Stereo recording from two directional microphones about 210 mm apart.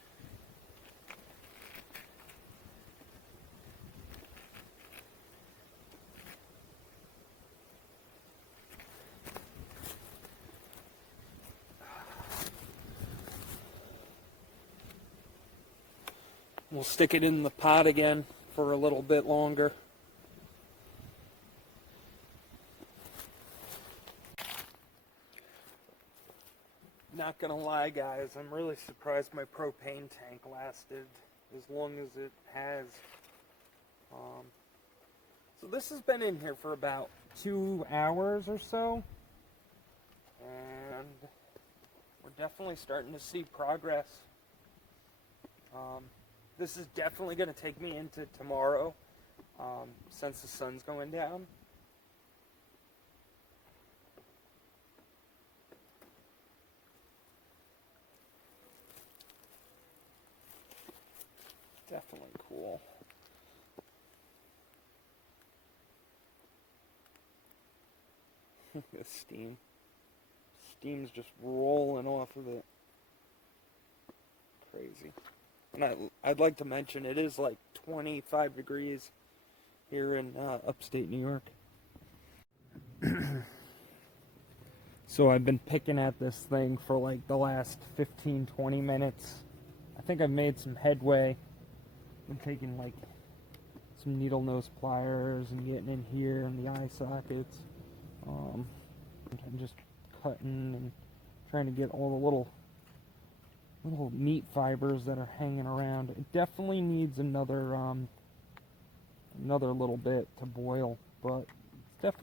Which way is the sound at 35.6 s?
15° left (ahead or behind).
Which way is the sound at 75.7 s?
45° left (ahead or behind).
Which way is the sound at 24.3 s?
5° left (ahead or behind).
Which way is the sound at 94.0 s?
25° left (ahead or behind).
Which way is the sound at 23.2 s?
25° left (ahead or behind).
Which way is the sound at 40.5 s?
15° left (ahead or behind).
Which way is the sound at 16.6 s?
30° left (ahead or behind).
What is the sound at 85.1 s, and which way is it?
Speech, 40° left (ahead or behind).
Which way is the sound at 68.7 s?
35° left (ahead or behind).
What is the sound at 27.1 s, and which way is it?
Speech, 25° left (ahead or behind).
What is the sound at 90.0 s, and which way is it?
Speech, 20° left (ahead or behind).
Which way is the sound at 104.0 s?
25° left (ahead or behind).